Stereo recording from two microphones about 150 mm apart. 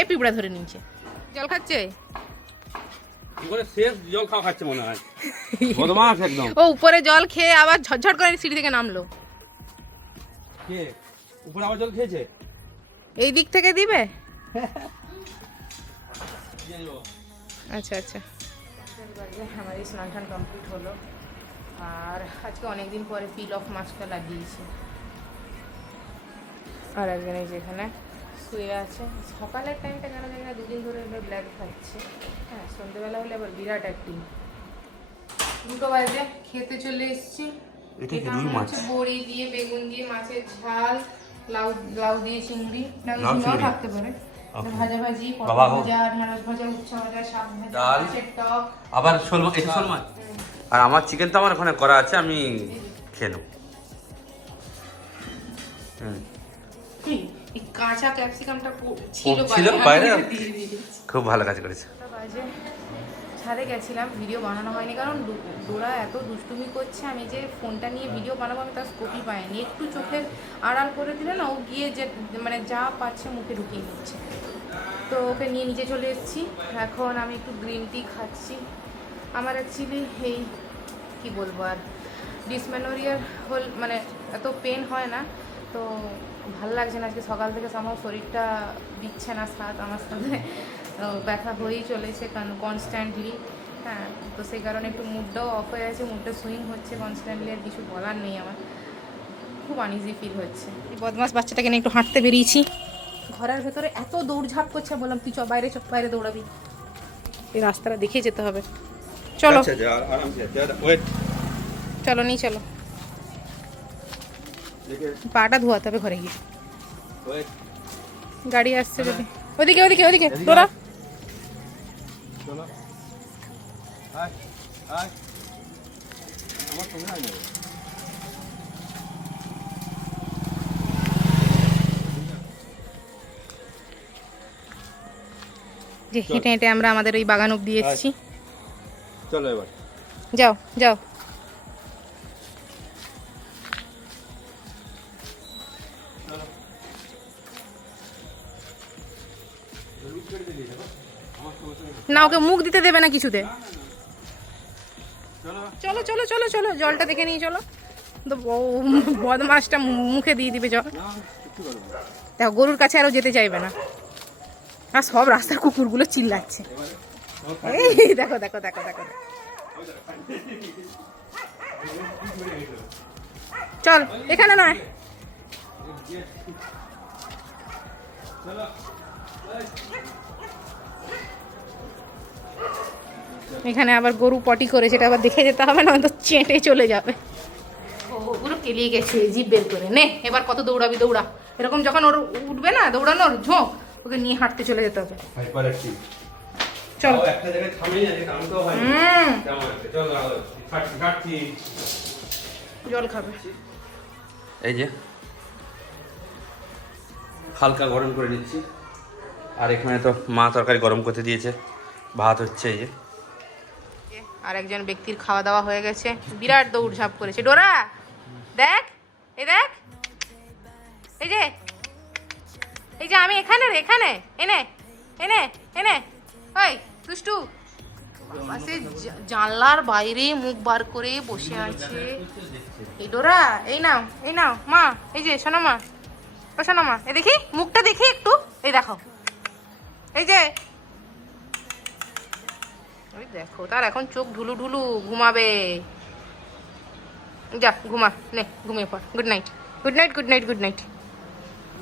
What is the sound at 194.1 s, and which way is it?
Speech, 15° left (ahead or behind).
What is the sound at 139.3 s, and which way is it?
Speech, 30° left (ahead or behind).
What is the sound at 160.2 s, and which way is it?
Speech, 10° left (ahead or behind).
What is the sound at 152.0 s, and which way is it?
A woman's voice, 10° left (ahead or behind).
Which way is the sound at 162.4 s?
20° left (ahead or behind).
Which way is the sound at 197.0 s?
15° left (ahead or behind).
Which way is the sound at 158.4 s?
10° right (ahead or behind).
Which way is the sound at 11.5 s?
50° right (ahead or behind).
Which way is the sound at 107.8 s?
10° left (ahead or behind).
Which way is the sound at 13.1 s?
25° left (ahead or behind).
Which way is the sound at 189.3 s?
15° left (ahead or behind).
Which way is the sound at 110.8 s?
50° left (ahead or behind).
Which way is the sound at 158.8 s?
5° left (ahead or behind).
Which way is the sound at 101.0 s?
Centre (ahead or behind).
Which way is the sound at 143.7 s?
10° left (ahead or behind).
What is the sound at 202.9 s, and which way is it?
A woman's voice, centre (ahead or behind).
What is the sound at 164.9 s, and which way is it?
A woman's voice, 15° left (ahead or behind).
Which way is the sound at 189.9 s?
Centre (ahead or behind).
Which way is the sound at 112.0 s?
10° left (ahead or behind).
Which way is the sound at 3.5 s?
15° left (ahead or behind).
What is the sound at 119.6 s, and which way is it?
A woman's voice, 30° left (ahead or behind).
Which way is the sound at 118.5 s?
10° left (ahead or behind).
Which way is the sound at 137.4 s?
5° left (ahead or behind).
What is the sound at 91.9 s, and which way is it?
A woman's voice, 5° left (ahead or behind).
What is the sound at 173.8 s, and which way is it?
A woman's voice, 20° left (ahead or behind).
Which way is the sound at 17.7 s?
Centre (ahead or behind).